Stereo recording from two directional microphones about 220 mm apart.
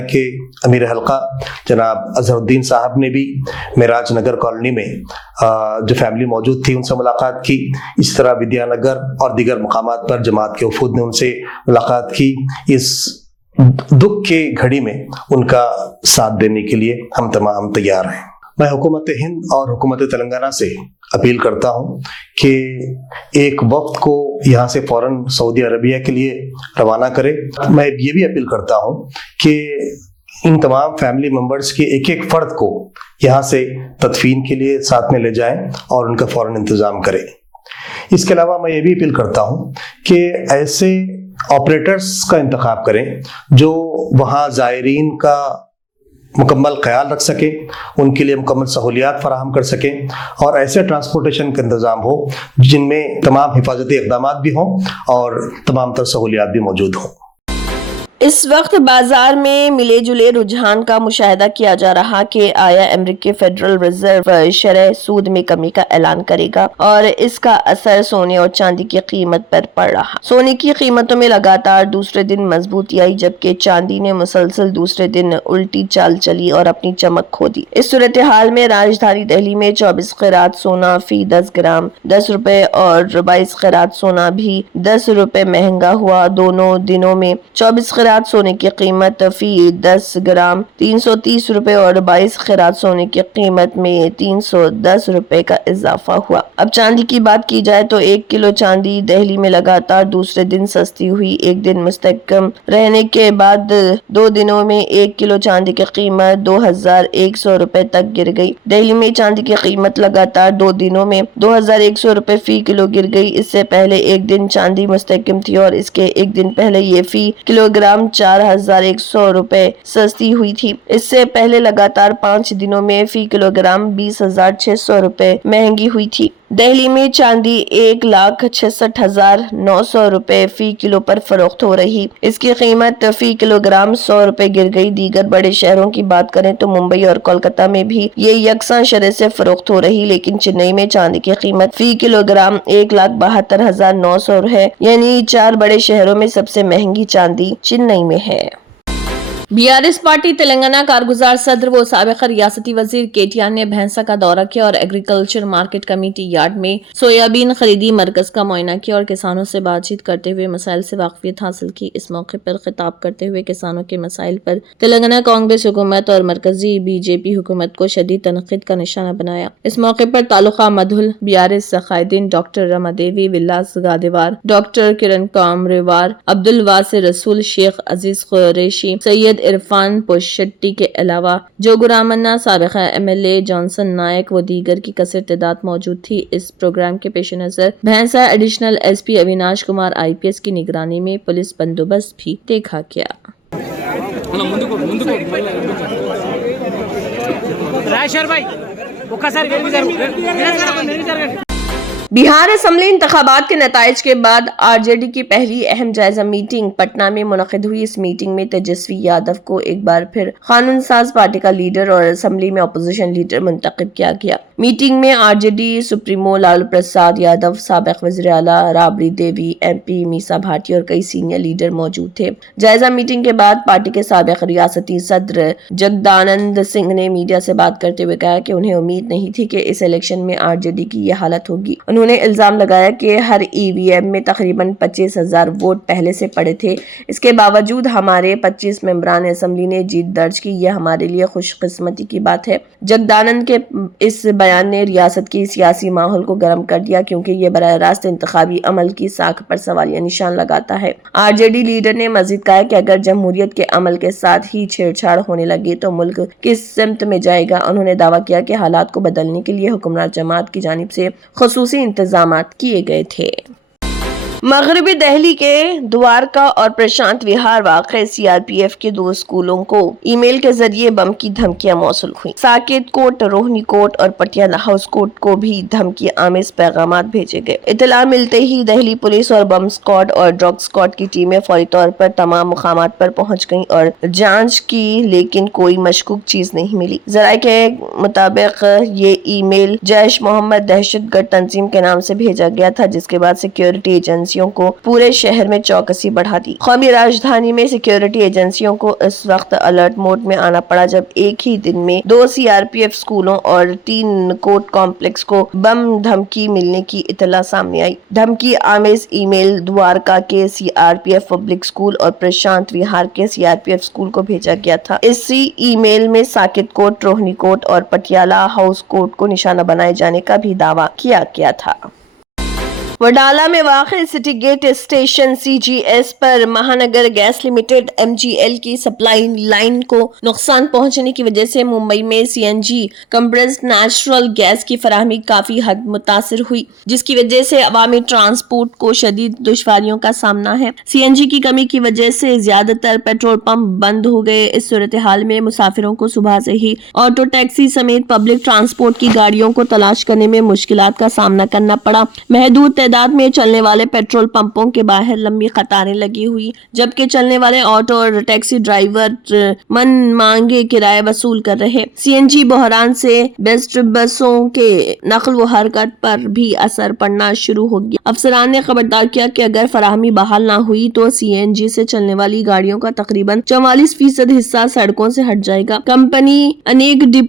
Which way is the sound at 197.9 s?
20° left (ahead or behind).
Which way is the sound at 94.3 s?
10° right (ahead or behind).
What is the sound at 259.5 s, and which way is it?
Speech, 10° right (ahead or behind).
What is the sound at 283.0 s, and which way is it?
Speech, 10° right (ahead or behind).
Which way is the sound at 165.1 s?
20° right (ahead or behind).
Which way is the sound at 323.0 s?
15° right (ahead or behind).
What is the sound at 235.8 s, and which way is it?
Speech, 10° right (ahead or behind).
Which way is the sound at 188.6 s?
20° right (ahead or behind).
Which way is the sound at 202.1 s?
15° right (ahead or behind).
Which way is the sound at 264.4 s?
10° right (ahead or behind).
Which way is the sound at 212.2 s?
15° right (ahead or behind).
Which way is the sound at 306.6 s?
10° right (ahead or behind).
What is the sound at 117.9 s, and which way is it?
Speech, 15° right (ahead or behind).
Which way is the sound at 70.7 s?
15° right (ahead or behind).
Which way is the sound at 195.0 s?
5° left (ahead or behind).